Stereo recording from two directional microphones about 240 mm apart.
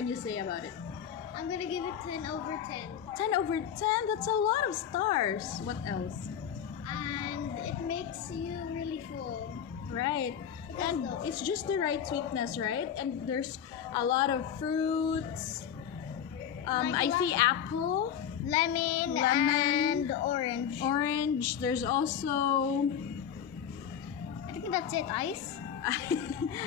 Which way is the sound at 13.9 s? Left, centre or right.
Centre.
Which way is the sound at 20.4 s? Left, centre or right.
Centre.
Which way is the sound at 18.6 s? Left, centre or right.
Left.